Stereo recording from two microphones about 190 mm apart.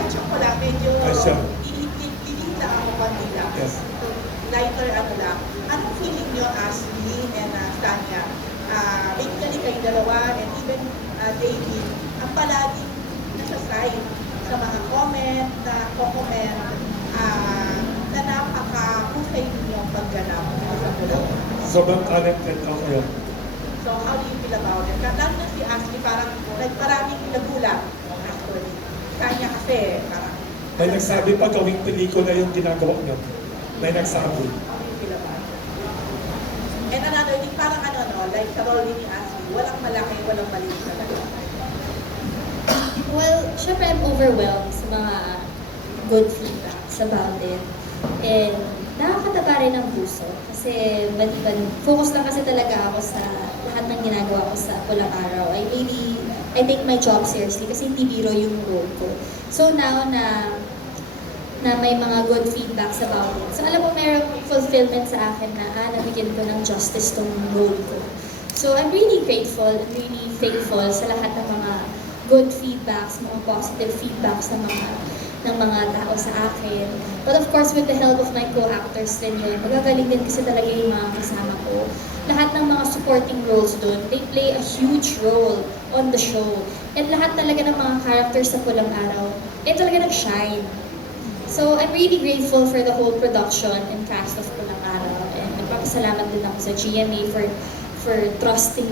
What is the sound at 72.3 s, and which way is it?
A woman's voice, 55° right (ahead or behind).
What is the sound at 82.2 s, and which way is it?
A woman's voice, 55° right (ahead or behind).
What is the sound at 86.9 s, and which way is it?
A woman's voice, 55° right (ahead or behind).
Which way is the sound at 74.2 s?
60° right (ahead or behind).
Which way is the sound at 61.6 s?
55° right (ahead or behind).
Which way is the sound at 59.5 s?
55° right (ahead or behind).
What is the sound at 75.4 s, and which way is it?
A woman's voice, 55° right (ahead or behind).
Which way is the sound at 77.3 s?
55° right (ahead or behind).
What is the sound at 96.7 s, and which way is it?
A woman's voice, 55° right (ahead or behind).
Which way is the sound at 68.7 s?
55° right (ahead or behind).